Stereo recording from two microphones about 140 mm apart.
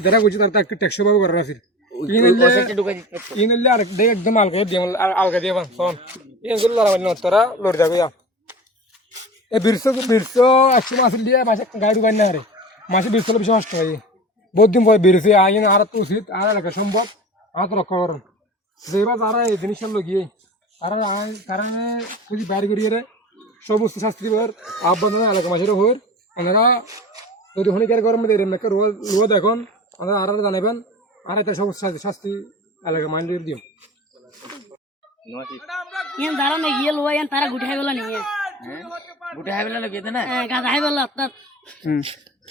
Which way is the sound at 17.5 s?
45° left (ahead or behind).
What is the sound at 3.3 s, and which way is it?
Speech, 55° left (ahead or behind).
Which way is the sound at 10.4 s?
45° left (ahead or behind).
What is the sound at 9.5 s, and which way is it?
Speech, 30° left (ahead or behind).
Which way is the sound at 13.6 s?
90° left.